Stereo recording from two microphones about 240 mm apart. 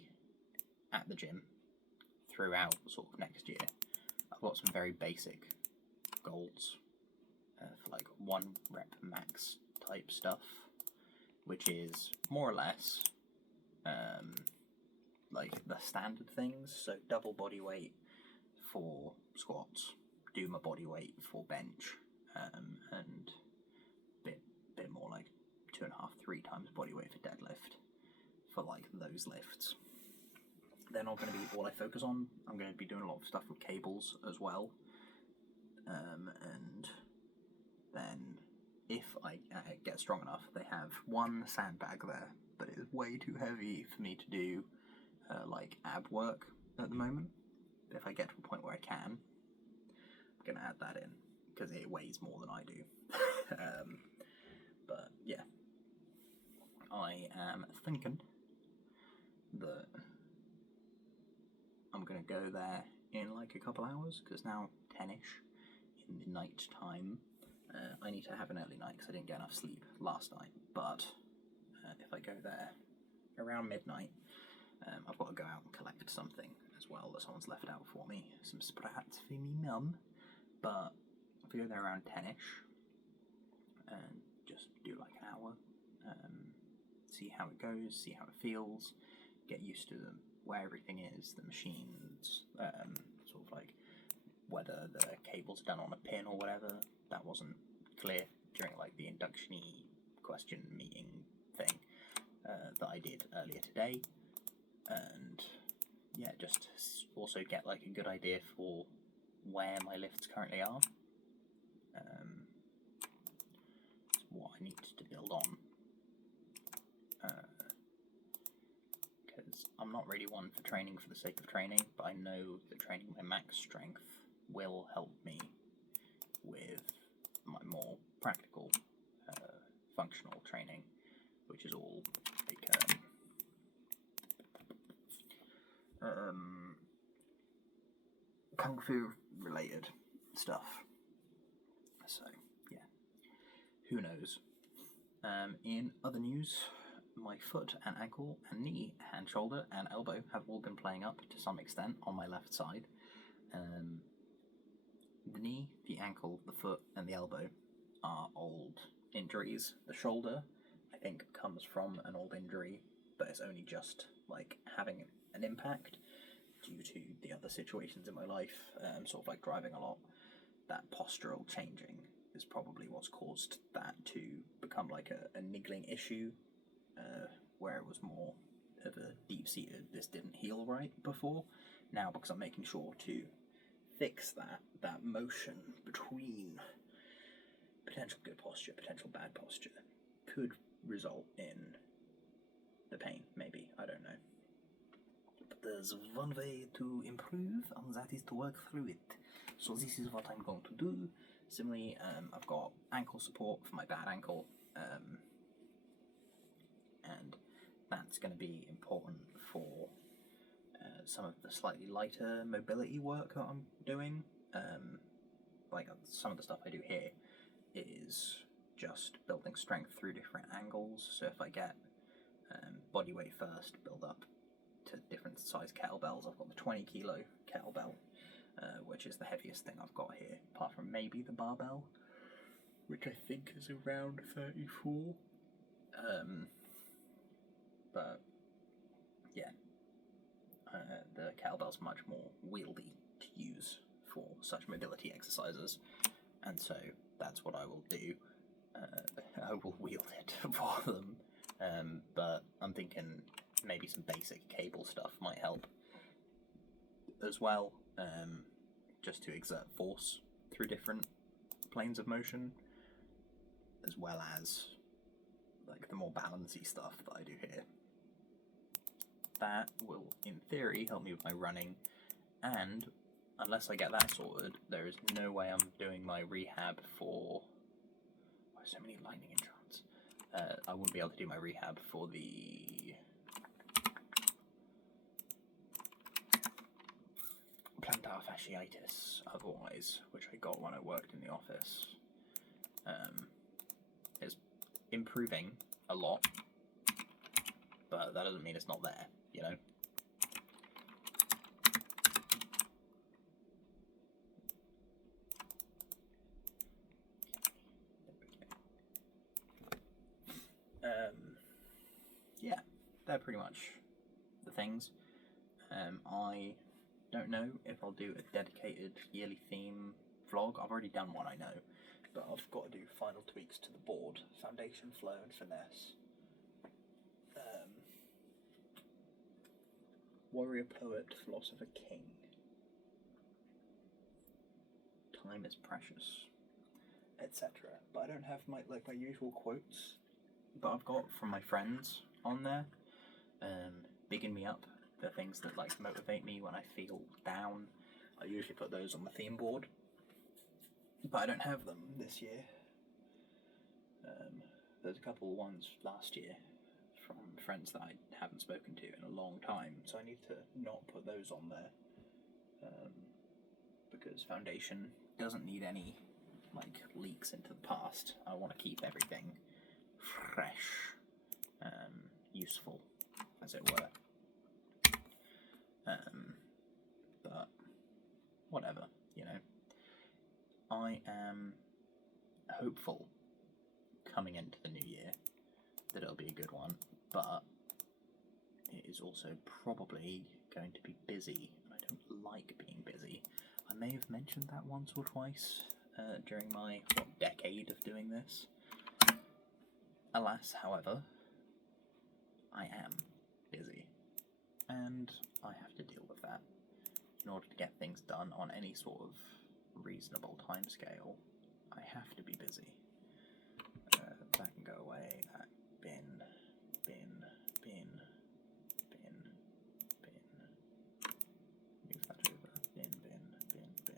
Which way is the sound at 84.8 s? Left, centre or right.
Centre.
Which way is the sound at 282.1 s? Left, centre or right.
Left.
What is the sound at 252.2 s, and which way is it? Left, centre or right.
Speech, centre.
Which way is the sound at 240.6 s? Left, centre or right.
Centre.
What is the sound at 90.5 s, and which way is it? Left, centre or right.
A man's voice, centre.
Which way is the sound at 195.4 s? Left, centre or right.
Centre.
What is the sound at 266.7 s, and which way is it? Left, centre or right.
Speech, centre.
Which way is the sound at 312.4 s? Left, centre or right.
Centre.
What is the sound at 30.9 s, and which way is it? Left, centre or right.
Speech, centre.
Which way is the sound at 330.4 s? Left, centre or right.
Centre.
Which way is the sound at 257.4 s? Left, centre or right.
Centre.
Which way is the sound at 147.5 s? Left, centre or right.
Centre.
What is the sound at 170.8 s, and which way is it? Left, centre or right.
Speech, centre.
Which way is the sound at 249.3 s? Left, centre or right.
Centre.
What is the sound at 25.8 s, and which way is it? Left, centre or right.
Speech, centre.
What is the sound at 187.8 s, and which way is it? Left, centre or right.
Speech, centre.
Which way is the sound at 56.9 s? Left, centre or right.
Centre.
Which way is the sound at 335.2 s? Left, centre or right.
Centre.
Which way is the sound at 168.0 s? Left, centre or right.
Centre.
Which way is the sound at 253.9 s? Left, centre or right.
Left.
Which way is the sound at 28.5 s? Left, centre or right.
Centre.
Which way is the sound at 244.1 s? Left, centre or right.
Centre.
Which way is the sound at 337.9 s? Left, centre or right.
Centre.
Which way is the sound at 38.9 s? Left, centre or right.
Centre.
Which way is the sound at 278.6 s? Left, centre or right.
Centre.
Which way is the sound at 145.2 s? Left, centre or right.
Centre.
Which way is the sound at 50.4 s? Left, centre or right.
Centre.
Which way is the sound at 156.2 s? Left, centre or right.
Centre.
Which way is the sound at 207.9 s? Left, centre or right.
Centre.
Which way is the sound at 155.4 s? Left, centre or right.
Left.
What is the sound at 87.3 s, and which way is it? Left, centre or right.
A man's voice, centre.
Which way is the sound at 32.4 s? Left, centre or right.
Centre.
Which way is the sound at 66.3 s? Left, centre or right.
Centre.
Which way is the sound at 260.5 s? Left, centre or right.
Centre.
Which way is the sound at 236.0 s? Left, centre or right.
Centre.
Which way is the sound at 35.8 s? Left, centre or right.
Centre.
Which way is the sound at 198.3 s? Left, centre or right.
Centre.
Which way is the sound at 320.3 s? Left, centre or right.
Centre.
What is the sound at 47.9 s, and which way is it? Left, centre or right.
Speech, centre.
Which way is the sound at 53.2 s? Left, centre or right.
Centre.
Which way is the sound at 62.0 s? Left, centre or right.
Centre.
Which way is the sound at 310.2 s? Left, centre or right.
Centre.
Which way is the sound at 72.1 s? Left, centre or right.
Centre.